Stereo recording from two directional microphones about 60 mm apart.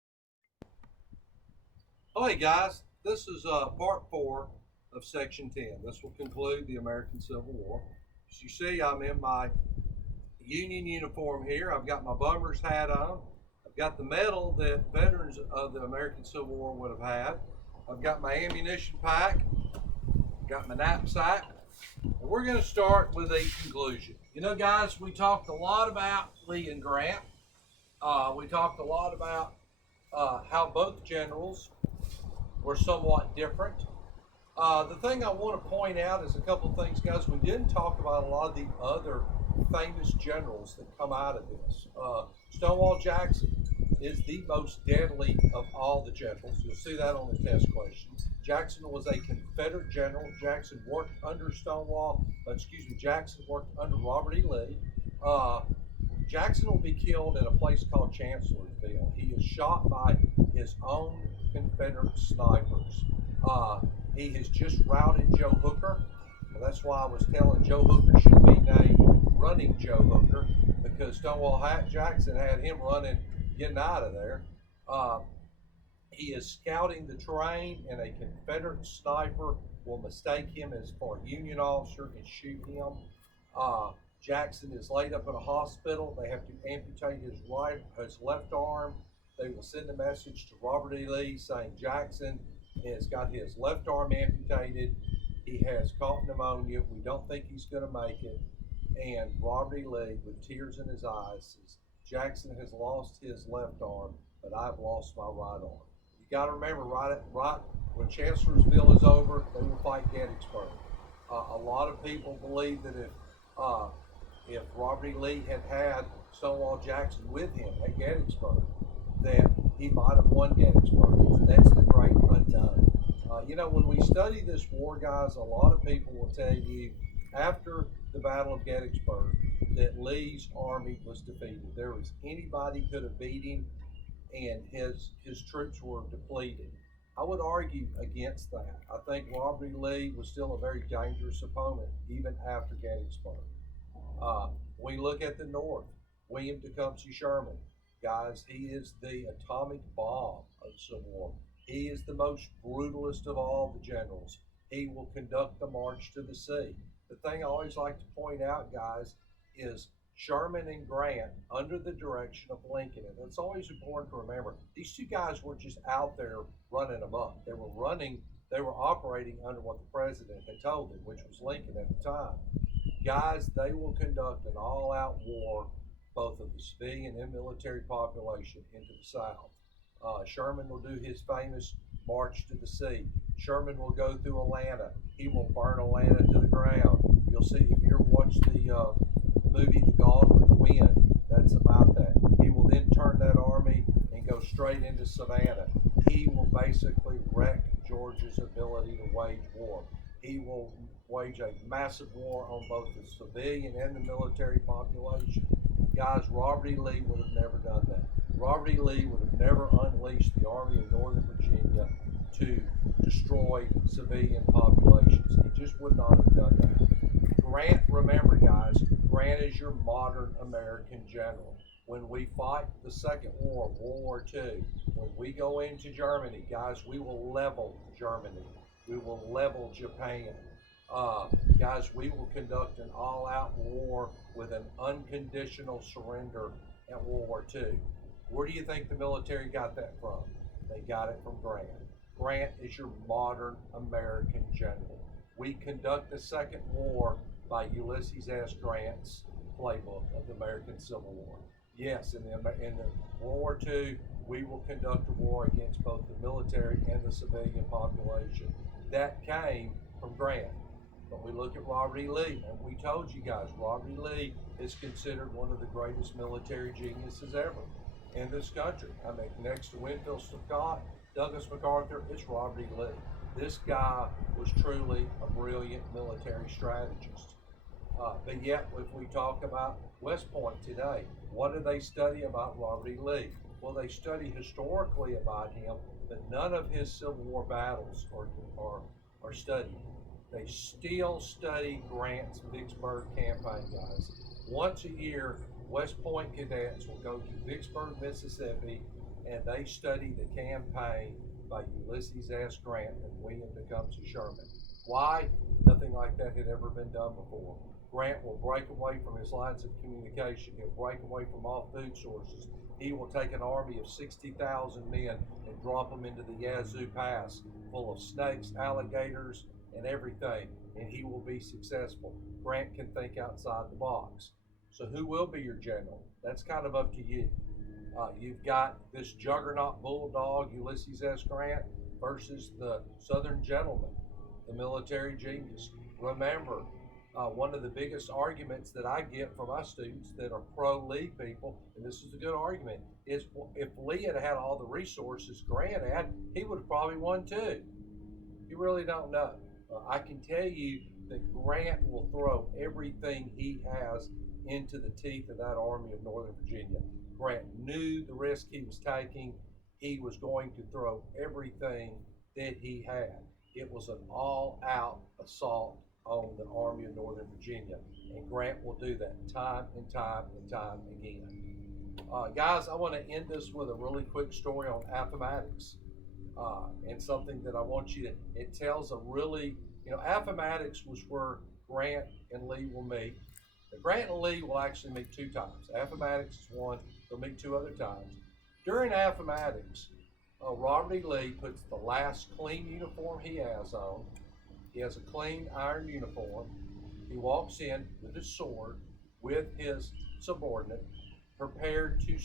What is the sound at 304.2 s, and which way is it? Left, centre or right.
Speech, right.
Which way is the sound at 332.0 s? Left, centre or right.
Right.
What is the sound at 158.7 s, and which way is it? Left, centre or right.
Speech, right.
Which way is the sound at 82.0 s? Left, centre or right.
Right.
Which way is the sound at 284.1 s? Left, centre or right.
Right.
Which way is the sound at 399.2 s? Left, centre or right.
Centre.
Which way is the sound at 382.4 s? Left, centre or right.
Right.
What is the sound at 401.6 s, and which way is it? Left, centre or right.
Speech, right.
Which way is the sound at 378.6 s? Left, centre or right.
Right.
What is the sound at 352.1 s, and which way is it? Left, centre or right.
Speech, right.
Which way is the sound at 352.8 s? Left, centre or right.
Centre.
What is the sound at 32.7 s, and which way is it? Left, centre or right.
Speech, right.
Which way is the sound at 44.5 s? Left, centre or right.
Right.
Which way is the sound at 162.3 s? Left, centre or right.
Centre.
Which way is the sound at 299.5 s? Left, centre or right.
Right.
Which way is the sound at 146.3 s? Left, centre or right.
Right.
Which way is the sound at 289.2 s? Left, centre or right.
Right.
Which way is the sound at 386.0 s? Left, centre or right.
Right.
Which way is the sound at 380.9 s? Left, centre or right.
Right.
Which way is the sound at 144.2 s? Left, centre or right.
Right.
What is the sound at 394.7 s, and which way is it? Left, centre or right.
Speech, centre.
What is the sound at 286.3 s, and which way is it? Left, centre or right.
Speech, right.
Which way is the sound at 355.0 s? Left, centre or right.
Right.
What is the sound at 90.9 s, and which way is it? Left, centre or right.
Speech, right.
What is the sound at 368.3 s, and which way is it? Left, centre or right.
Speech, right.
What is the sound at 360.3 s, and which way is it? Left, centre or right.
Speech, right.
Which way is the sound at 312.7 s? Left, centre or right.
Right.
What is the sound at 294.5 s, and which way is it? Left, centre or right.
Speech, right.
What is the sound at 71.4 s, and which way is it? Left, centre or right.
Speech, right.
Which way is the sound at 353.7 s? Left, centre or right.
Right.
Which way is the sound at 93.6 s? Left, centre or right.
Right.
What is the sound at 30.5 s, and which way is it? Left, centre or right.
Speech, right.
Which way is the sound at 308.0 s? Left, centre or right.
Right.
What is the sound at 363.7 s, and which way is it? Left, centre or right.
Speech, right.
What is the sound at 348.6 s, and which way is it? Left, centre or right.
Speech, right.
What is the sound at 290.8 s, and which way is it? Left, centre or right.
Speech, right.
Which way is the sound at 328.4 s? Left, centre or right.
Right.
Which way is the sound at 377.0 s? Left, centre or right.
Right.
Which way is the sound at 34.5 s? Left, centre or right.
Right.